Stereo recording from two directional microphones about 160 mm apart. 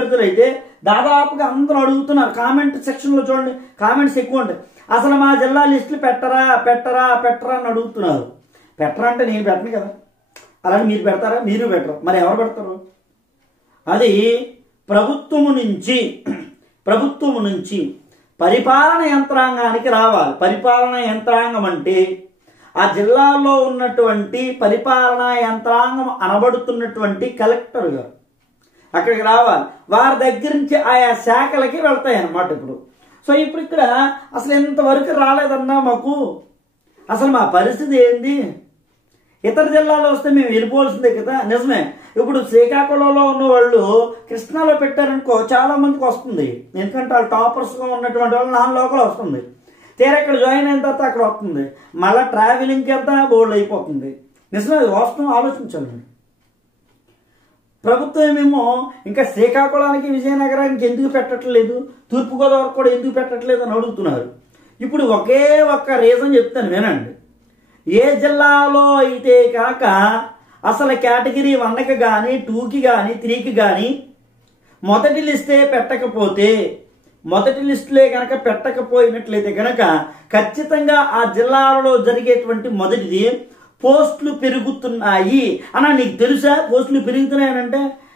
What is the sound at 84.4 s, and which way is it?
Speech, 10° left (ahead or behind).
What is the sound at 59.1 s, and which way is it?
Speech, 10° left (ahead or behind).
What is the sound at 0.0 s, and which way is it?
Speech, 15° left (ahead or behind).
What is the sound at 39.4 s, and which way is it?
A man's voice, 15° left (ahead or behind).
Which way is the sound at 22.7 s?
15° left (ahead or behind).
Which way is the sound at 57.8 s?
20° left (ahead or behind).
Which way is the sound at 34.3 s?
15° left (ahead or behind).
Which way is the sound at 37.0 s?
10° left (ahead or behind).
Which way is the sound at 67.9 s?
10° left (ahead or behind).